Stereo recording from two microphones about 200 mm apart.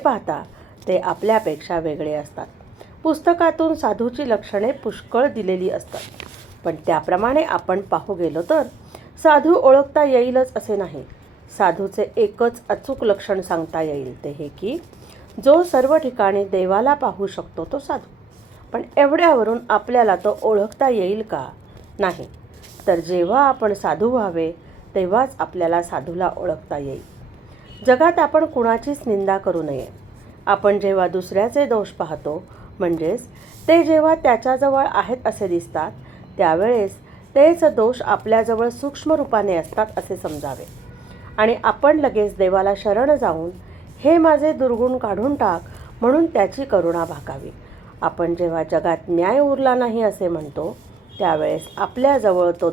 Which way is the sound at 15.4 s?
5° left (ahead or behind).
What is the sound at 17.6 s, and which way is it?
A woman's voice, 25° right (ahead or behind).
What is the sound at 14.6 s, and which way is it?
Speech, 25° right (ahead or behind).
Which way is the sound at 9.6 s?
5° left (ahead or behind).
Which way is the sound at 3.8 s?
5° right (ahead or behind).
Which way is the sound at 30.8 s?
10° left (ahead or behind).